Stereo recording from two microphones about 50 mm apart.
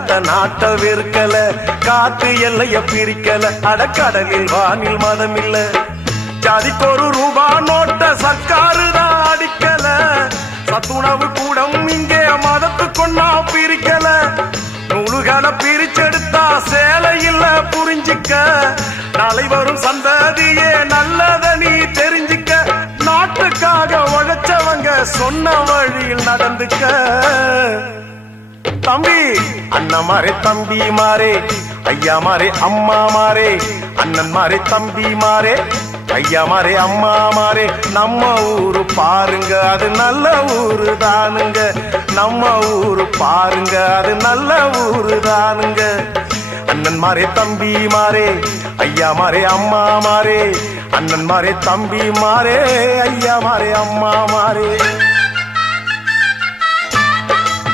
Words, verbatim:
நாட்ட வெறுக்கல, காத்து எல்லைய பிரிக்கல, அடக்கடலில் வானில் மதம் இல்ல. ஜாதிக்கு ஒரு ரூபா நோட்ட சர்க்காரு தான் அடிக்கல, சத்துணவு கூடம் இங்கே மதத்து கொண்டா பிரிக்கல. நூலுகளை பிரிச்செடுத்தா சேலை இல்ல புரிஞ்சிக்க, நாளை வரும் சந்ததியே நல்லத நீ தெரிஞ்சிக்க. நாட்டுக்காக உழைச்சவங்க சொன்ன வழியில் நடந்துக்க. தம்பி அண்ணன் மாறே தம்பி மாறே, ஐயா மாறே அம்மா மாறே. அண்ணன் மாறே தம்பி மாறே, ஐயா மாறே அம்மா மாறே. நம்ம ஊரு பாருங்க அது நல்ல ஊரு தானுங்க, நம்ம ஊரு பாருங்க அது நல்ல ஊரு தானுங்க. அண்ணன் மாறே தம்பி மாறே, ஐயா மாறே அம்மா மாறே. அண்ணன் மாறே தம்பி மாறே, ஐயா மாறே அம்மா மாறே.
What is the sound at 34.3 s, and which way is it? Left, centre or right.
Speech, right.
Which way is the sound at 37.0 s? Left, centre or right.
Right.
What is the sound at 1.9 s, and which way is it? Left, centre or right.
Music, right.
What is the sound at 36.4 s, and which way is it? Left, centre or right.
Speech, right.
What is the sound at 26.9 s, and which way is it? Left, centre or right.
Music, right.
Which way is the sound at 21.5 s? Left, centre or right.
Right.